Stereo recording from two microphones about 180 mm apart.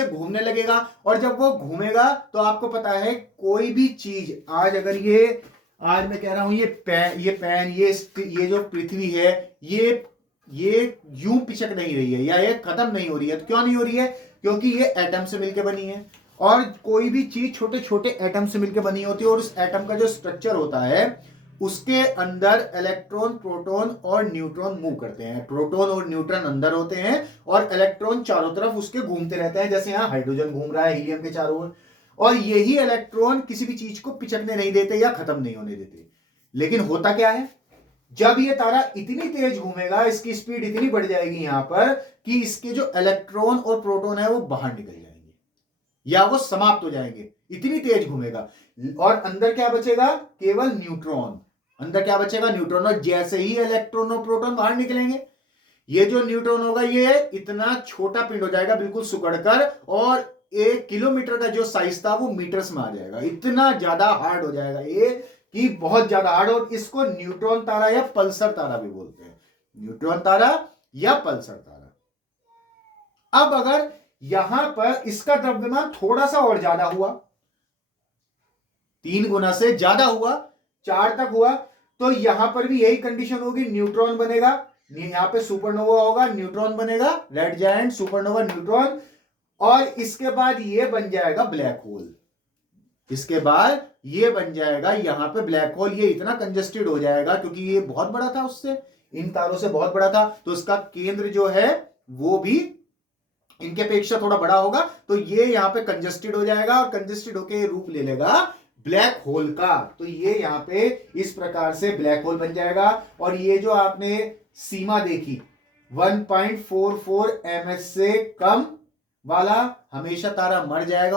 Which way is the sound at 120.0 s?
25° left (ahead or behind).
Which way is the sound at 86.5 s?
20° left (ahead or behind).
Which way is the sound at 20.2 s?
20° left (ahead or behind).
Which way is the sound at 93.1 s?
20° left (ahead or behind).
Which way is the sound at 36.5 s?
20° left (ahead or behind).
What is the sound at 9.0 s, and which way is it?
A man's voice, 25° left (ahead or behind).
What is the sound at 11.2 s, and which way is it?
A man's voice, 25° left (ahead or behind).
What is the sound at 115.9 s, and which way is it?
Speech, 25° left (ahead or behind).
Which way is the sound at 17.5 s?
25° right (ahead or behind).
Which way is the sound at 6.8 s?
10° left (ahead or behind).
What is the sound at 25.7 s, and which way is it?
Speech, 25° left (ahead or behind).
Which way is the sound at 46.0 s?
25° left (ahead or behind).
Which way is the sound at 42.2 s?
25° left (ahead or behind).